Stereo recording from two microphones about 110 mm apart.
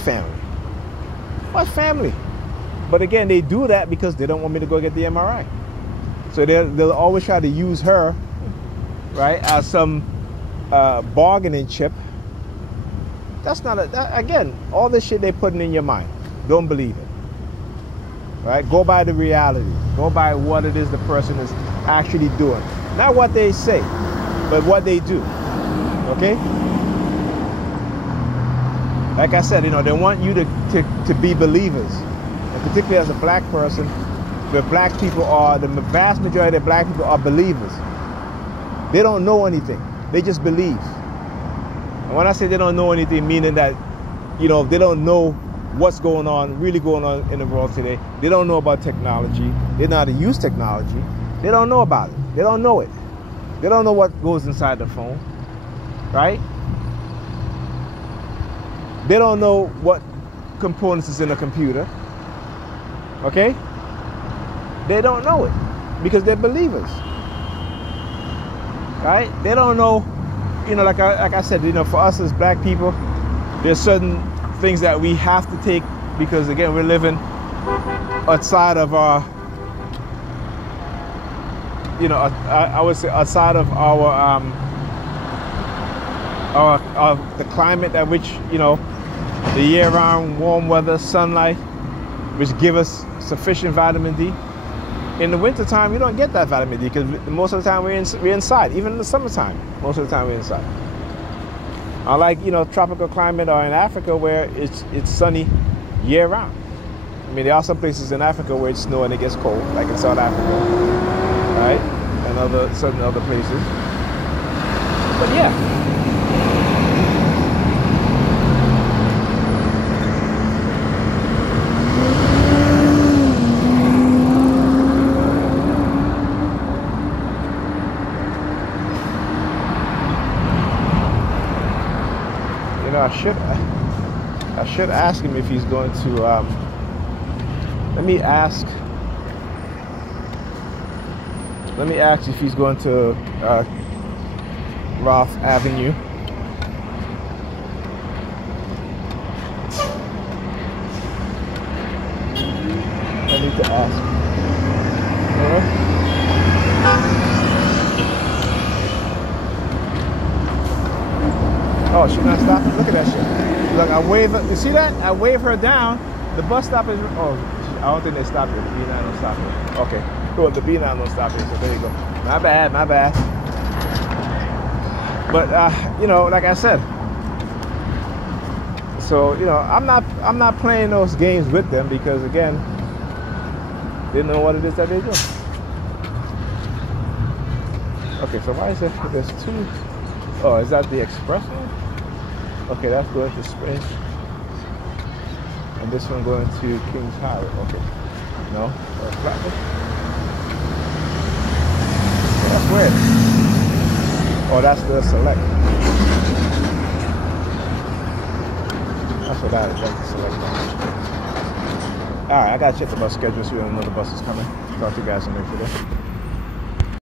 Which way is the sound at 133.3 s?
75° right (ahead or behind).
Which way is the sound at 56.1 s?
50° right (ahead or behind).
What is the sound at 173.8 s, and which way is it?
Vehicle, 20° left (ahead or behind).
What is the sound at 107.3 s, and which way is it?
Speech, 50° right (ahead or behind).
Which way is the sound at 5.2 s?
70° right (ahead or behind).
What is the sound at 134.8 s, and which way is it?
Speech, 90° right.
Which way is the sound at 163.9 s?
50° right (ahead or behind).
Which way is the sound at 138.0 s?
50° right (ahead or behind).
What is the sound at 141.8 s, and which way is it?
Speech, 55° right (ahead or behind).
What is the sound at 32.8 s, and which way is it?
Speech, 50° right (ahead or behind).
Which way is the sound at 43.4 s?
50° right (ahead or behind).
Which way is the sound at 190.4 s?
80° right.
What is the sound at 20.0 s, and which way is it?
Speech, 40° right (ahead or behind).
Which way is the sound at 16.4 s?
40° right (ahead or behind).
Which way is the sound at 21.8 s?
50° right (ahead or behind).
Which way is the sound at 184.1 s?
60° right (ahead or behind).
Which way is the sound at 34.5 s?
50° right (ahead or behind).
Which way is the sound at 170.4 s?
65° right (ahead or behind).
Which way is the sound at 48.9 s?
65° right (ahead or behind).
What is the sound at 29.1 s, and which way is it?
Speech, 55° right (ahead or behind).